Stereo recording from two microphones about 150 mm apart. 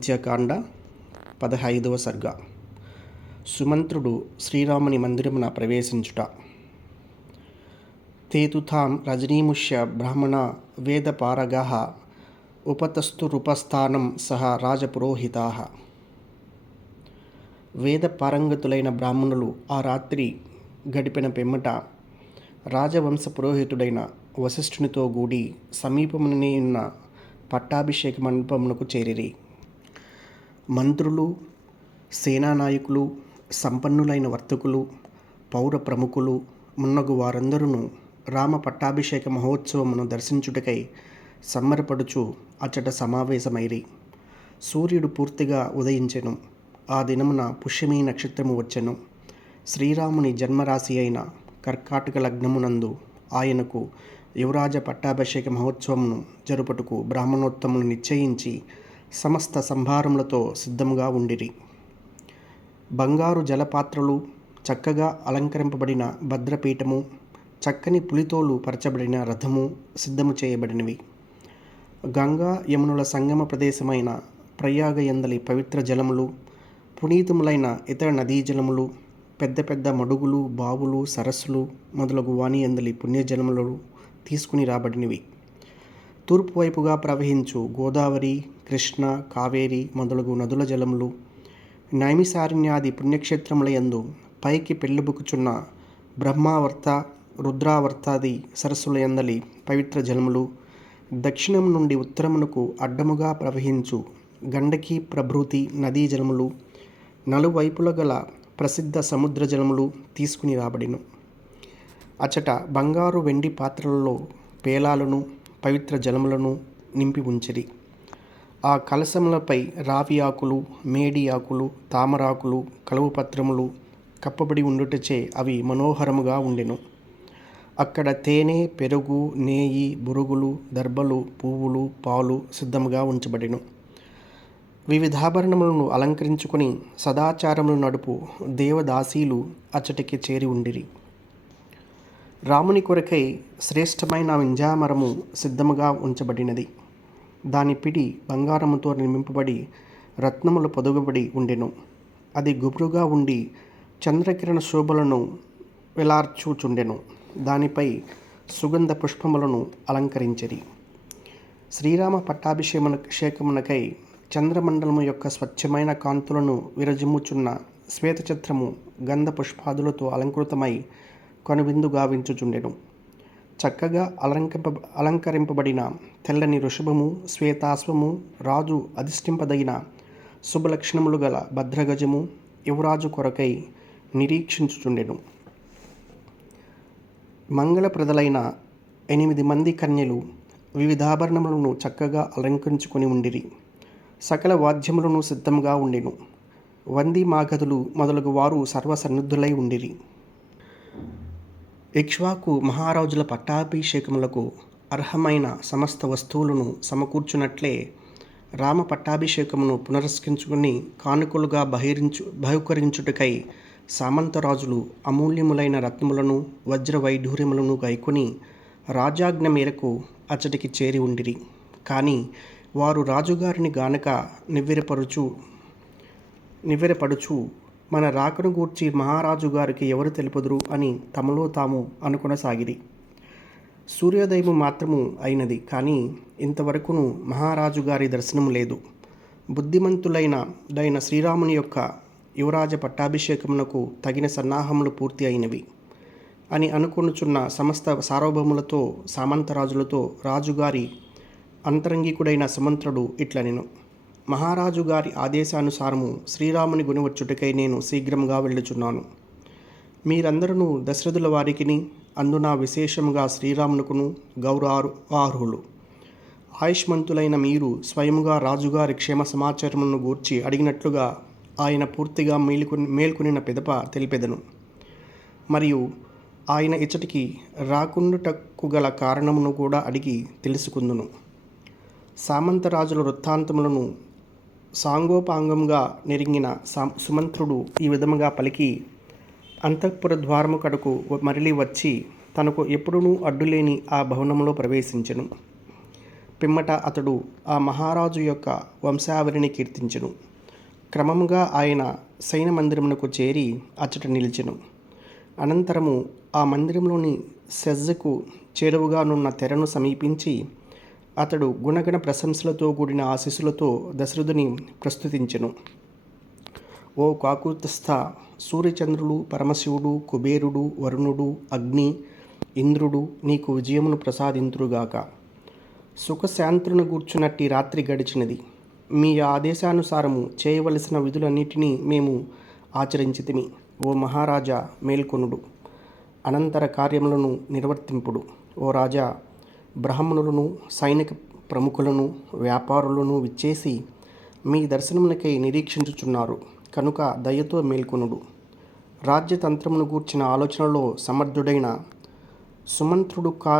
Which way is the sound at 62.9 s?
Centre (ahead or behind).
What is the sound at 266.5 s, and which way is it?
Speech, 10° right (ahead or behind).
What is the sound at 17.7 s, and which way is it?
Speech, 5° right (ahead or behind).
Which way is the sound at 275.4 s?
10° right (ahead or behind).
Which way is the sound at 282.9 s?
10° right (ahead or behind).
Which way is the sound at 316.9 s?
15° right (ahead or behind).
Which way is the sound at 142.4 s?
10° right (ahead or behind).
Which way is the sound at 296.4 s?
10° right (ahead or behind).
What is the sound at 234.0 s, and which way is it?
A man's voice, 10° right (ahead or behind).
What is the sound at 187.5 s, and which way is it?
Speech, 5° right (ahead or behind).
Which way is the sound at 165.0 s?
Centre (ahead or behind).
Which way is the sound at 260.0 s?
10° right (ahead or behind).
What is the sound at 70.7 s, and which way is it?
A man's voice, centre (ahead or behind).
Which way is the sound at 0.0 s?
Centre (ahead or behind).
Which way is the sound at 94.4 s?
Centre (ahead or behind).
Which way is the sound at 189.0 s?
5° right (ahead or behind).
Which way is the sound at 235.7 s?
10° right (ahead or behind).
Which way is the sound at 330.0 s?
15° right (ahead or behind).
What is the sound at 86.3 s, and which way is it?
A man's voice, centre (ahead or behind).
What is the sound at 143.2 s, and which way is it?
Speech, 65° right (ahead or behind).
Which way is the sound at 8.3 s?
Centre (ahead or behind).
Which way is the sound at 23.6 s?
5° right (ahead or behind).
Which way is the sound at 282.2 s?
10° right (ahead or behind).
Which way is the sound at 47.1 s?
5° left (ahead or behind).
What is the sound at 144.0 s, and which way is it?
Speech, 5° right (ahead or behind).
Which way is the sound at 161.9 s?
5° right (ahead or behind).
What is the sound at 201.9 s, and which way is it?
Speech, 10° right (ahead or behind).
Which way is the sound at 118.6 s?
5° right (ahead or behind).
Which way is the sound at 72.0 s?
Centre (ahead or behind).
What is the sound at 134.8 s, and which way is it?
A man's voice, centre (ahead or behind).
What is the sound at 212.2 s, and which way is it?
A man's voice, 10° right (ahead or behind).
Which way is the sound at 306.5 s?
10° right (ahead or behind).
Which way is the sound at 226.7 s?
10° right (ahead or behind).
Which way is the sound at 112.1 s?
5° right (ahead or behind).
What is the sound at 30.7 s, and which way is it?
Speech, 5° right (ahead or behind).